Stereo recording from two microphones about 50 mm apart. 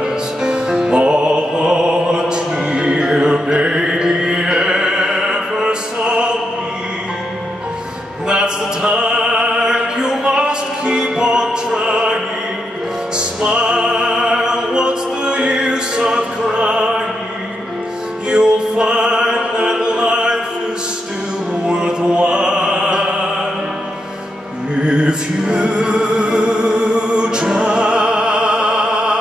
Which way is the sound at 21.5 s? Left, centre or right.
Centre.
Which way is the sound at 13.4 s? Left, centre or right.
Centre.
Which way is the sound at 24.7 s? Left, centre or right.
Centre.